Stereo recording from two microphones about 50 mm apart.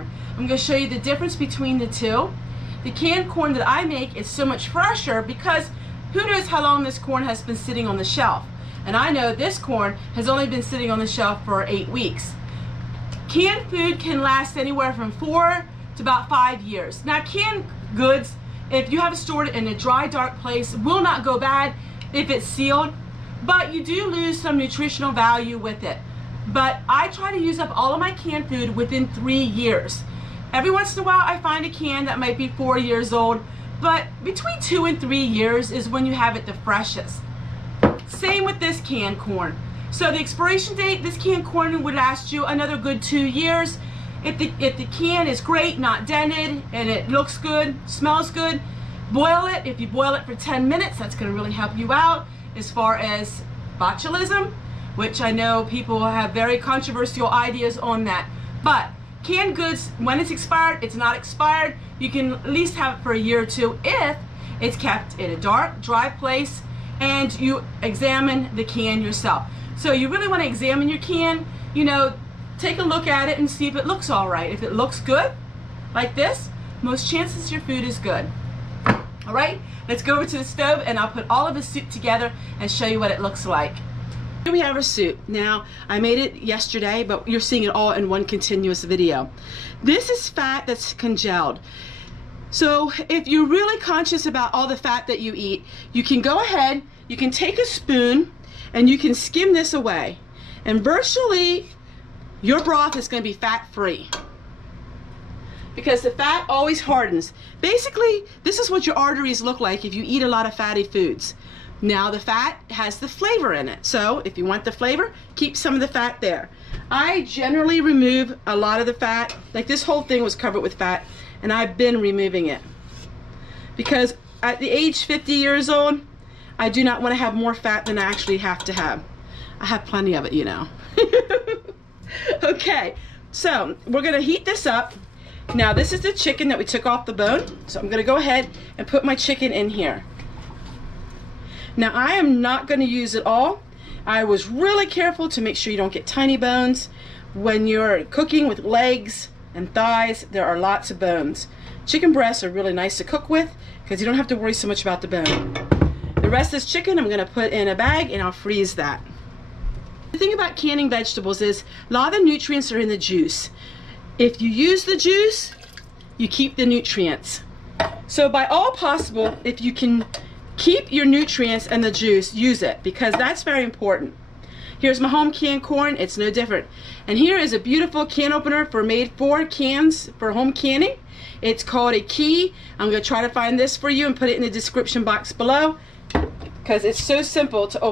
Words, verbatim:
I'm going to show you the difference between the two. The canned corn that I make is so much fresher because who knows how long this corn has been sitting on the shelf. And I know this corn has only been sitting on the shelf for eight weeks. Canned food can last anywhere from four to about five years. Now canned goods, if you have it stored in a dry, dark place, will not go bad if it's sealed, but you do lose some nutritional value with it. But I try to use up all of my canned food within three years. Every once in a while I find a can that might be four years old, but between two and three years is when you have it the freshest. Same with this canned corn. So the expiration date, this canned corn would last you another good two years. If the, if the can is great, not dented, and it looks good, smells good, boil it. If you boil it for ten minutes, that's going to really help you out as far as botulism, which I know people have very controversial ideas on that. But canned goods, when it's expired, it's not expired. You can at least have it for a year or two if it's kept in a dark, dry place and you examine the can yourself. So you really want to examine your can, you know, take a look at it and see if it looks all right. If it looks good, like this, most chances your food is good. All right, let's go over to the stove and I'll put all of the soup together and show you what it looks like. Here we have our soup. Now, I made it yesterday, but you're seeing it all in one continuous video. This is fat that's congealed. So if you're really conscious about all the fat that you eat, you can go ahead, you can take a spoon and you can skim this away. And virtually, your broth is going to be fat-free, because the fat always hardens. Basically, this is what your arteries look like if you eat a lot of fatty foods. Now the fat has the flavor in it, so if you want the flavor, keep some of the fat there. I generally remove a lot of the fat. Like this whole thing was covered with fat, and I've been removing it because at the age fifty years old, I do not want to have more fat than I actually have to have. I have plenty of it, you know. Okay, so we're gonna heat this up. Now this is the chicken that we took off the bone, so I'm gonna go ahead and put my chicken in here. Now I am not gonna use it all. I was really careful to make sure you don't get tiny bones. When you're cooking with legs and thighs, there are lots of bones. Chicken breasts are really nice to cook with because you don't have to worry so much about the bone. The rest of this chicken I'm gonna put in a bag and I'll freeze that. The thing about canning vegetables is a lot of the nutrients are in the juice. If you use the juice, you keep the nutrients. So by all possible, if you can keep your nutrients and the juice, use it, because that's very important. Here's my home canned corn. It's no different. And here is a beautiful can opener for made for cans for home canning. It's called a key. I'm going to try to find this for you and put it in the description box below because it's so simple to open.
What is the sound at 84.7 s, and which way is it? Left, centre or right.
Speech, right.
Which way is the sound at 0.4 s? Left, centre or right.
Right.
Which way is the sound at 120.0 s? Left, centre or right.
Centre.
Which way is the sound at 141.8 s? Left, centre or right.
Centre.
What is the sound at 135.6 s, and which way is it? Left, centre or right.
Speech, centre.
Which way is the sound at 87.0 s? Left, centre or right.
Right.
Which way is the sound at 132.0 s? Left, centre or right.
Centre.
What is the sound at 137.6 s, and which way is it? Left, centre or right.
Speech, centre.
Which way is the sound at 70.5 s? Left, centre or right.
Right.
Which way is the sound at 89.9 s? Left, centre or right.
Right.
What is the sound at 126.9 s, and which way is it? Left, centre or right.
Speech, centre.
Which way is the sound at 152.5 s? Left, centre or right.
Centre.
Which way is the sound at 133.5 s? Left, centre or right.
Centre.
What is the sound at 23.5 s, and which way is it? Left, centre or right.
A woman's voice, right.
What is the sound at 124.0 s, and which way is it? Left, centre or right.
A woman's voice, centre.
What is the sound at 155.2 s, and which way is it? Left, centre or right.
Speech, right.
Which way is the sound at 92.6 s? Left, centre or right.
Right.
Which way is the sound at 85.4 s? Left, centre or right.
Right.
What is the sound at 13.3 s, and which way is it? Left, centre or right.
A woman's voice, right.